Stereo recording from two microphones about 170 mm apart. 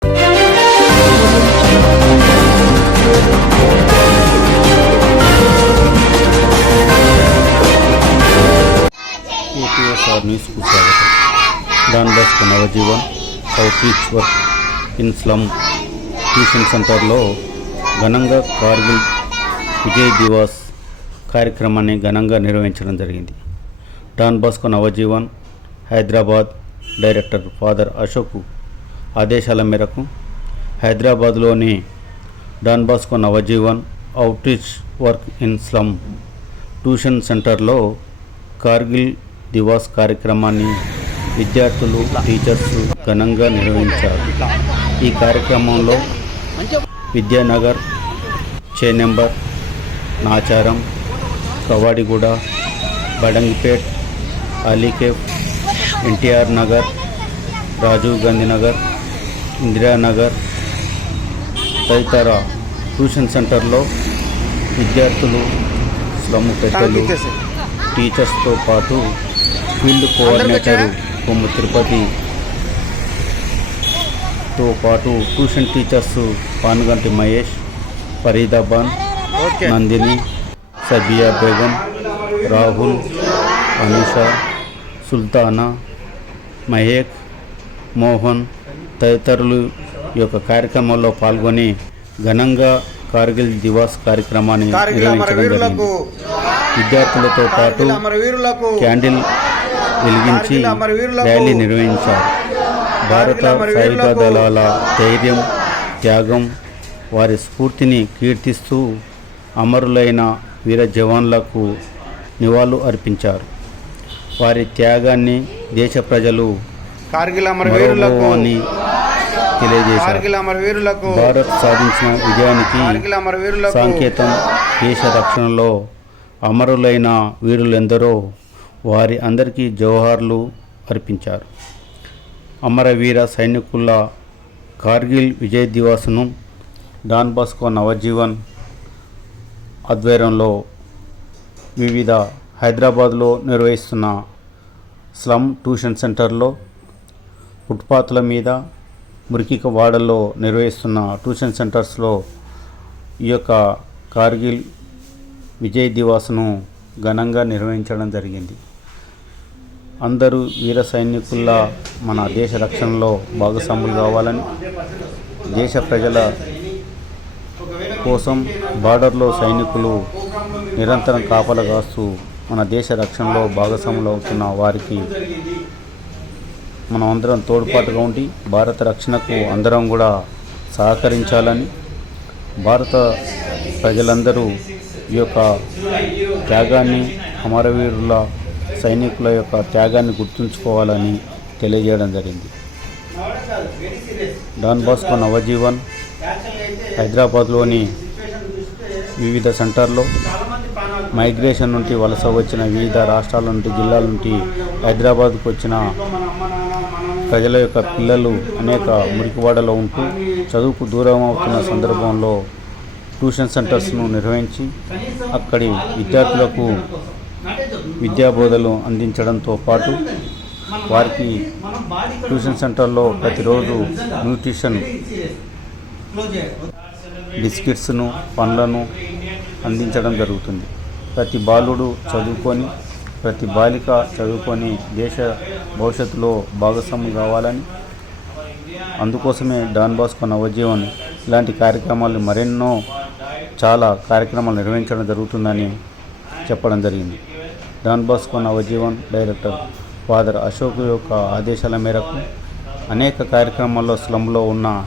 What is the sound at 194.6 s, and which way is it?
Speech, 35° left (ahead or behind).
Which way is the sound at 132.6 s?
50° left (ahead or behind).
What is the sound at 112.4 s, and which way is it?
Speech, 55° left (ahead or behind).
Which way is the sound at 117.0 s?
Centre (ahead or behind).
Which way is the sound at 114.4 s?
55° left (ahead or behind).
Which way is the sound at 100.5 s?
15° right (ahead or behind).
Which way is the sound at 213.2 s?
30° left (ahead or behind).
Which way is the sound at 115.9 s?
55° left (ahead or behind).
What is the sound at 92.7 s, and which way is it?
Speech, 55° left (ahead or behind).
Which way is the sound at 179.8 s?
15° left (ahead or behind).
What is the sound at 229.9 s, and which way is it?
Speech, 20° left (ahead or behind).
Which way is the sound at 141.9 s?
25° left (ahead or behind).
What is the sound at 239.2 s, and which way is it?
A man's voice, 25° left (ahead or behind).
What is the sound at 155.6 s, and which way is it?
Speech, 30° left (ahead or behind).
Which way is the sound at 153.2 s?
30° left (ahead or behind).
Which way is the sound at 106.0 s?
55° left (ahead or behind).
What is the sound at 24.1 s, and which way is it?
A man's voice, 45° left (ahead or behind).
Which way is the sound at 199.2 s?
35° left (ahead or behind).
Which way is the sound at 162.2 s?
30° left (ahead or behind).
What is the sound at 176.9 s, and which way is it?
Speech, 30° left (ahead or behind).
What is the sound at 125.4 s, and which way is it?
A man's voice, 45° left (ahead or behind).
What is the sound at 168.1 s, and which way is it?
Speech, 20° left (ahead or behind).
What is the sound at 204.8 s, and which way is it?
A man's voice, 30° left (ahead or behind).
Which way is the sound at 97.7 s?
20° right (ahead or behind).